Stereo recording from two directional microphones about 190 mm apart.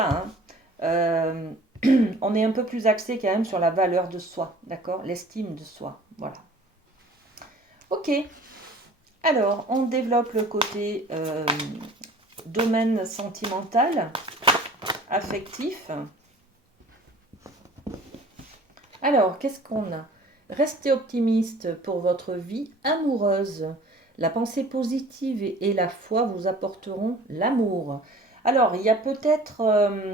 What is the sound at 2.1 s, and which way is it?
Speech, 40° right (ahead or behind).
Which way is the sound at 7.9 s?
50° right (ahead or behind).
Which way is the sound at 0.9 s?
35° right (ahead or behind).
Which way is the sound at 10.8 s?
40° right (ahead or behind).